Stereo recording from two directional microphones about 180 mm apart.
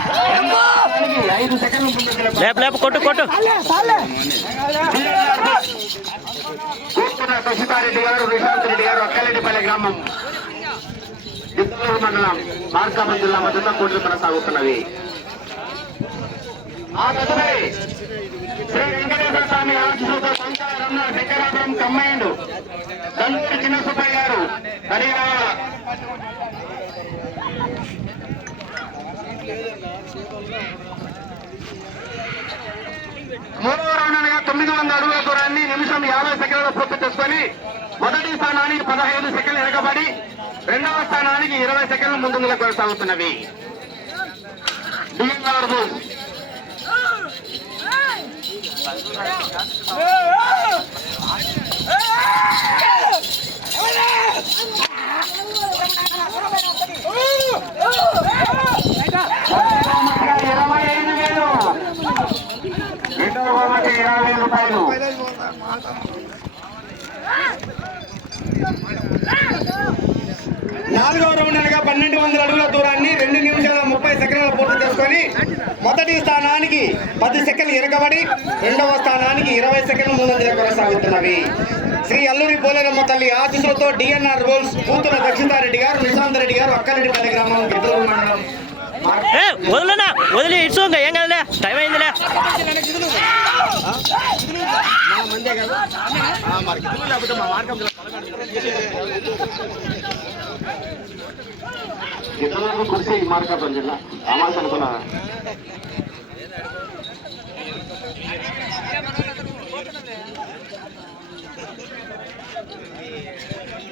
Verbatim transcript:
లేపు లేపు కొట్టు కొట్టు కృష్ణారెడ్డి గారు విశాంత్ రెడ్డి గారు అక్కలెడ్డిపల్లి గ్రామం జిత్తూరు మండలం మార్కాపురం జిల్లా మధ్యలో కోట్లు కొనసాగుతున్నవి. ఆ తదుపరి శ్రీ వెంకటేశ్వర స్వామి ఆశీస్సులతో సంచారం శంకరాపురం కమ్మైండ్ దండూరి చిన్న సుబ్బయ్య గారు హరియాణ మూడవ రౌండ్గా తొమ్మిది వందల అడుగుల దూరాన్ని నిమిషం యాభై సెకండ్ల పూర్తి చేసుకుని మొదటి స్థానానికి పదహైదు సెకండ్లు వెనకబడి రెండవ స్థానానికి ఇరవై సెకండ్ల ముందుగా కొనసాగుతున్నవి. ఇరవై ఐదు వేలు రెండవ బహుమతి ఇరవై వేల రూపాయలు. నాలుగవ రౌండ్ అనగా పన్నెండు వందల అడుగుల దూరాన్ని రెండు నిమిషాల ముప్పై సెకండ్ల పూర్తి చేసుకొని మొదటి స్థానానికి పది సెకండ్లు ఎరగబడి రెండవ స్థానానికి ఇరవై సెకండ్ల ముందంజలో కొనసాగుతున్నవి. శ్రీ అల్లూరి పోలేరమ్మ తల్లి ఆశీస్సులతో డిఎన్ఆర్ రోల్స్ కూతుర దక్షితారెడ్డి గారు నిశాంత్ రెడ్డి గారు అక్కలెడ్డిపల్లి గ్రామం గిద్దూరు మండలం. వదిలేనా వదిలి ఇట్సు ఏం కదలే టైం అయిందిలే. ఇతరులకు కుర్సీ మార్కాపురం జిల్లా అమాస అనుకున్నా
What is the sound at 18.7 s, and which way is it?
A man's voice, 25° left (ahead or behind).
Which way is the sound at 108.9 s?
45° left (ahead or behind).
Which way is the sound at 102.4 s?
30° left (ahead or behind).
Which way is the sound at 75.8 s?
60° left (ahead or behind).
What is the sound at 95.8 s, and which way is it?
Music, 25° left (ahead or behind).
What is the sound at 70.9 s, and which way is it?
A man's voice, 70° left (ahead or behind).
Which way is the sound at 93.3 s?
Centre (ahead or behind).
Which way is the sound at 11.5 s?
20° left (ahead or behind).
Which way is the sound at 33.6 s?
20° left (ahead or behind).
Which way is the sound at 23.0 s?
25° left (ahead or behind).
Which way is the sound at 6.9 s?
20° left (ahead or behind).